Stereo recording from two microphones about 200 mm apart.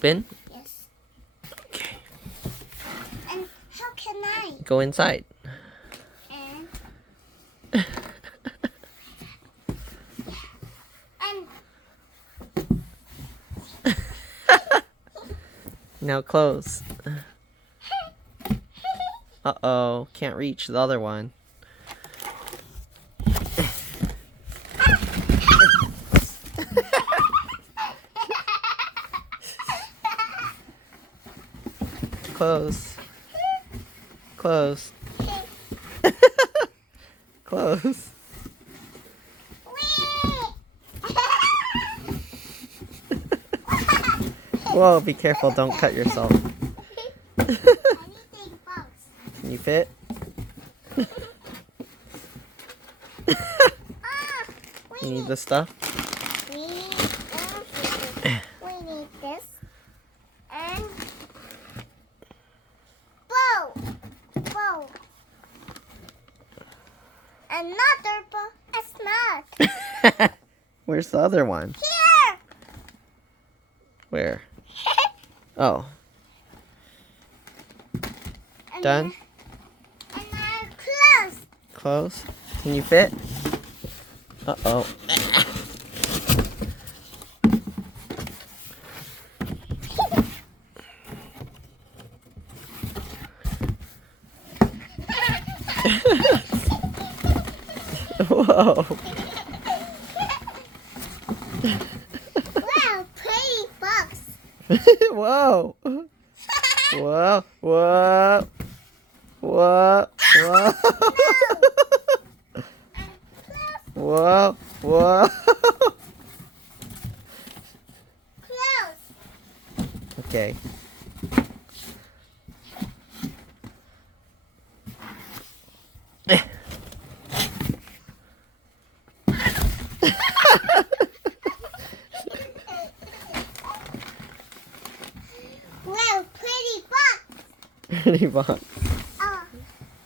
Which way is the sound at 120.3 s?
15° right (ahead or behind).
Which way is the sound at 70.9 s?
15° right (ahead or behind).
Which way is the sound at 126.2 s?
15° right (ahead or behind).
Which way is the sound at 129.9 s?
15° right (ahead or behind).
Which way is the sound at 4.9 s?
5° right (ahead or behind).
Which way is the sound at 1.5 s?
10° right (ahead or behind).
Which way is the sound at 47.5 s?
10° right (ahead or behind).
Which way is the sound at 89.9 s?
10° right (ahead or behind).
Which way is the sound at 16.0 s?
5° right (ahead or behind).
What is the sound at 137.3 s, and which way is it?
Babbling, 15° left (ahead or behind).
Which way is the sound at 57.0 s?
15° left (ahead or behind).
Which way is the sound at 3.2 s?
35° left (ahead or behind).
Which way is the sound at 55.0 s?
10° right (ahead or behind).